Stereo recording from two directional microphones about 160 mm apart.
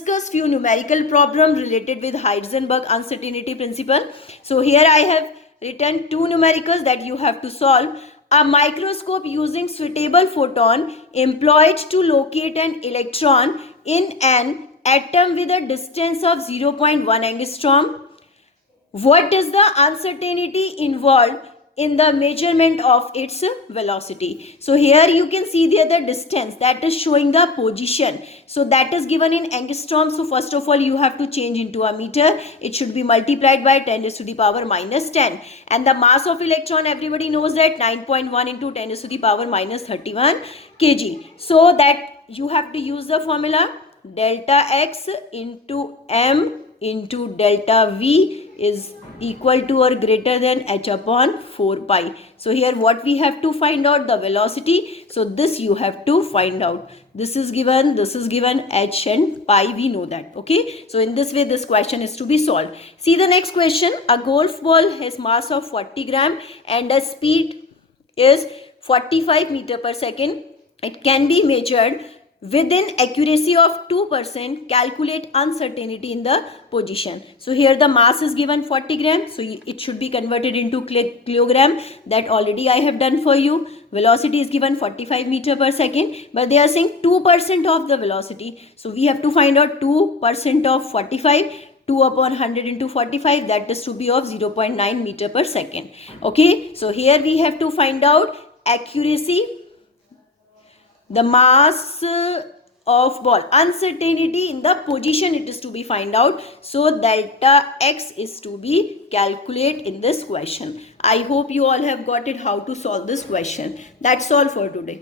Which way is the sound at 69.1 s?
40° left (ahead or behind).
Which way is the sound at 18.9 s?
40° left (ahead or behind).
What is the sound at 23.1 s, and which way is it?
A woman's voice, 40° left (ahead or behind).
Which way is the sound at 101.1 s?
40° left (ahead or behind).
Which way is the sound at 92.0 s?
40° left (ahead or behind).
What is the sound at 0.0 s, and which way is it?
A woman's voice, 50° left (ahead or behind).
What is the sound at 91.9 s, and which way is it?
Music, 40° left (ahead or behind).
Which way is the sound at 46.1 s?
40° left (ahead or behind).